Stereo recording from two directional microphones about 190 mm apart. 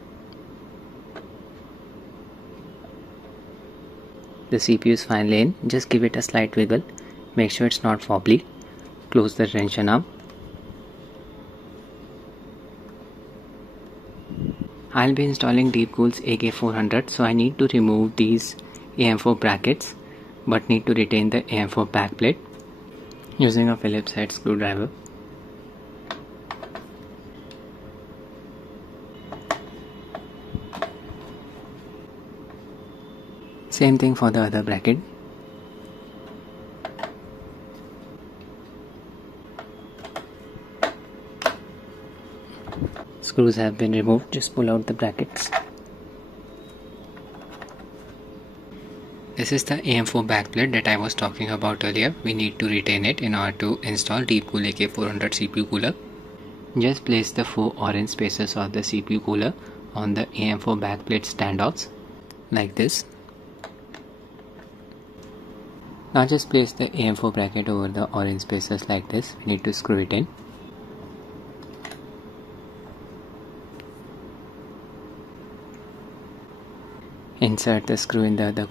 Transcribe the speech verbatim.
The C P U is finally in. Just give it a slight wiggle. Make sure it's not wobbly. Close the tension arm. I'll be installing Deepcool's A K four hundred, so I need to remove these A M four brackets but need to retain the A M four backplate using a Phillips head screwdriver. Same thing for the other bracket. Screws have been removed, just pull out the brackets. This is the A M four backplate that I was talking about earlier. We need to retain it in order to install Deepcool A K four hundred C P U cooler. Just place the four orange spacers of the C P U cooler on the A M four backplate standoffs like this. Now just place the A M four bracket over the orange spacers like this. We need to screw it in. Insert the screw in the other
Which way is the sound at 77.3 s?
20° left (ahead or behind).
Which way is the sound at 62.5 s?
45° left (ahead or behind).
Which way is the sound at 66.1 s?
25° left (ahead or behind).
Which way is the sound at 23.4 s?
15° left (ahead or behind).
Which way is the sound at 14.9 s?
10° left (ahead or behind).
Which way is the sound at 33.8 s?
20° left (ahead or behind).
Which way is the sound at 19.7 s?
10° left (ahead or behind).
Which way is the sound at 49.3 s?
Centre (ahead or behind).